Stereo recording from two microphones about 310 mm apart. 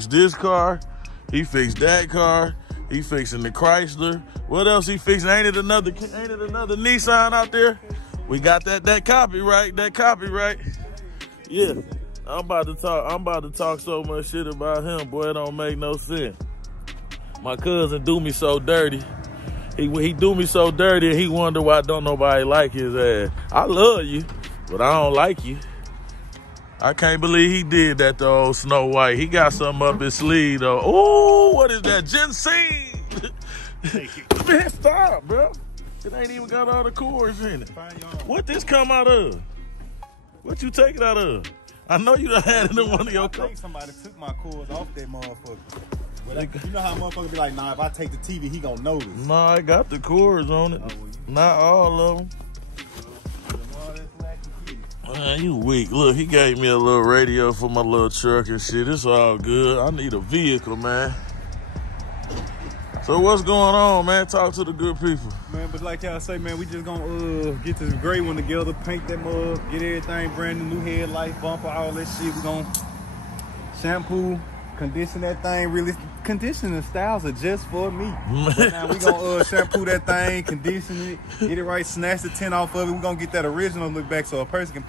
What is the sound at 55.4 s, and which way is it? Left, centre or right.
Speech, left.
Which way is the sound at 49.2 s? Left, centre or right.
Left.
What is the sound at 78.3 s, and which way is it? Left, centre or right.
Speech, centre.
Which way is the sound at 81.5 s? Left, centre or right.
Centre.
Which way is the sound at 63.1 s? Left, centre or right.
Centre.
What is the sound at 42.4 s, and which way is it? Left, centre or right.
Speech, left.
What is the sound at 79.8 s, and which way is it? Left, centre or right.
Speech, centre.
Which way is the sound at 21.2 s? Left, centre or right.
Centre.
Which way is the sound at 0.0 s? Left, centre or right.
Centre.